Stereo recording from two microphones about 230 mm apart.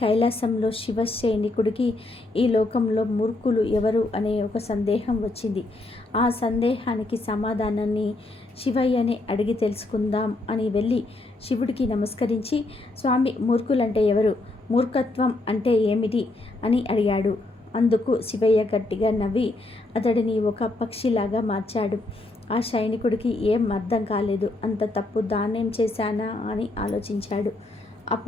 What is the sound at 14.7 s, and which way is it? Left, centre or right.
A woman's voice, left.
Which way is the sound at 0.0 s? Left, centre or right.
Left.